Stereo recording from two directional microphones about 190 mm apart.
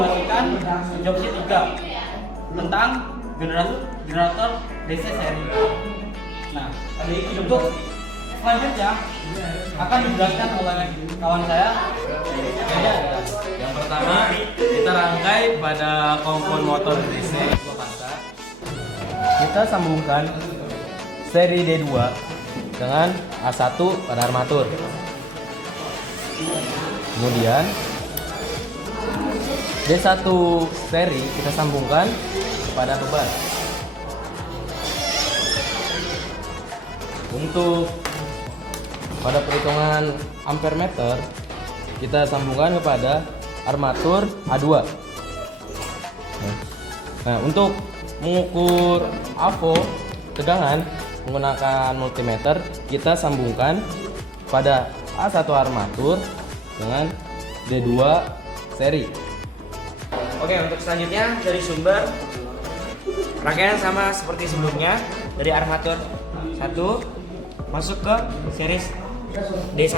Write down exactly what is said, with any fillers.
Jokes tiga tentang generator generator D C seri. Nah, untuk selanjutnya akan dijelaskan oleh kawan saya. Yang pertama kita rangkai pada kompon motor D C dua pasang. Kita sambungkan seri D dua dengan A satu pada armatur. Kemudian D satu seri kita sambungkan kepada beban. Untuk pada perhitungan ampere meter kita sambungkan kepada armatur A dua. Nah, untuk mengukur A V O tegangan menggunakan multimeter kita sambungkan pada A satu armatur dengan D dua seri. Oke, untuk selanjutnya dari sumber rangkaian sama seperti sebelumnya, dari armatur satu masuk ke series D satu.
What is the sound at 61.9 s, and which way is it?
Speech, centre (ahead or behind).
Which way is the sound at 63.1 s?
Centre (ahead or behind).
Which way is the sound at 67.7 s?
20° left (ahead or behind).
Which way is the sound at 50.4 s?
20° right (ahead or behind).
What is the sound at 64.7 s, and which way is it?
Speech, 20° left (ahead or behind).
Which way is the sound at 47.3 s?
35° right (ahead or behind).